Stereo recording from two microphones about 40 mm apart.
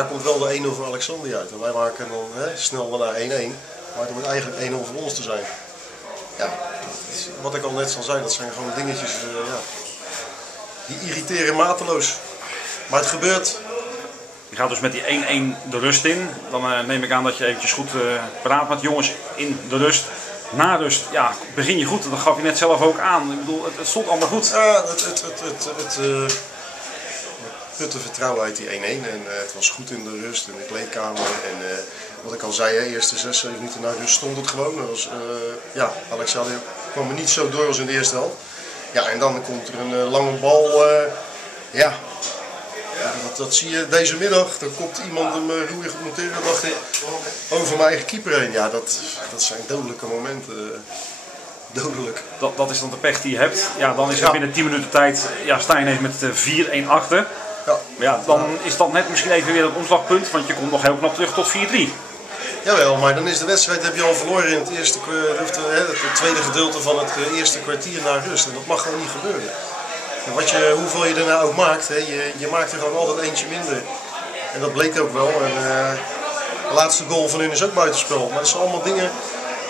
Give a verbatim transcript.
Daar komt wel de één nul voor Alexandrië uit. En wij maken dan hè, snel naar één één. Maar het moet eigenlijk één nul voor ons te zijn. Ja, wat ik al net al zei, dat zijn gewoon dingetjes uh, ja, die irriteren mateloos. Maar het gebeurt. Je gaat dus met die één één de rust in. Dan uh, neem ik aan dat je eventjes goed uh, praat met de jongens in de rust. Na rust, ja, begin je goed. Dat gaf je net zelf ook aan. Ik bedoel, het, het stond allemaal goed. Ja, het, het, het, het, het uh, putte vertrouwen uit die één één. En uh, het was goed in de rust, in de kleedkamer. En uh, wat ik al zei, hè, eerste zes, zeven minuten na rust stond het gewoon. Dat was, uh, ja, Alexandrië kwam er niet zo door als in de eerste helft. Ja, en dan komt er een uh, lange bal. Uh, ja. Ja, dat, dat zie je deze middag, dan komt iemand hem uh, roerig monteren, dacht ik, over mijn eigen keeper heen. Ja, dat, dat zijn dodelijke momenten. Uh, dodelijk. Dat, dat is dan de pech die je hebt. Ja, dan is het ja. binnen tien minuten tijd, ja, sta je ineens met uh, vier één achter. Ja. Maar ja, dan ja. is dat net misschien even weer het omslagpunt, want je komt nog heel knap terug tot vier drie. Jawel, maar dan is de wedstrijd heb je al verloren in het, eerste, het, het tweede gedeelte van het eerste kwartier naar rust. En dat mag gewoon niet gebeuren. En wat je, hoeveel je er nou ook maakt, hè, je, je maakt er gewoon altijd eentje minder. En dat bleek ook wel. En, uh, de laatste goal van hun is ook buitenspel. Maar dat zijn allemaal dingen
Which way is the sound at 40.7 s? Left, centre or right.
Centre.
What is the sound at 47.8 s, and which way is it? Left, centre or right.
Speech, centre.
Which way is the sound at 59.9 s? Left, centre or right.
Centre.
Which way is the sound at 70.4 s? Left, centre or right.
Centre.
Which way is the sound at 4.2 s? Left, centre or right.
Centre.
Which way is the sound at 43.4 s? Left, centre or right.
Centre.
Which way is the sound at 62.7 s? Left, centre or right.
Centre.